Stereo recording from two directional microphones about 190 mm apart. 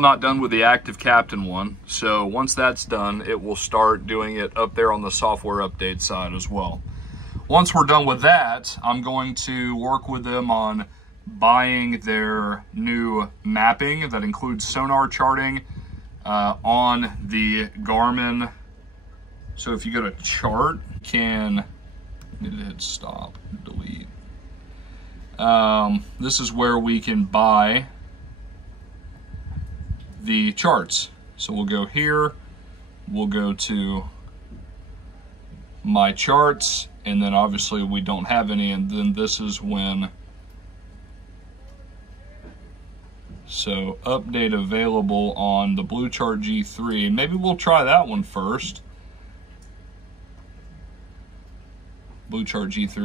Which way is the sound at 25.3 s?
30° right (ahead or behind).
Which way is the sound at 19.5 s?
20° right (ahead or behind).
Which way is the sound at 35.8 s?
35° right (ahead or behind).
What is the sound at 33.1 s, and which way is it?
Speech, 30° right (ahead or behind).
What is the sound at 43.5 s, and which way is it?
Speech, 35° right (ahead or behind).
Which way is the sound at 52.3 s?
35° right (ahead or behind).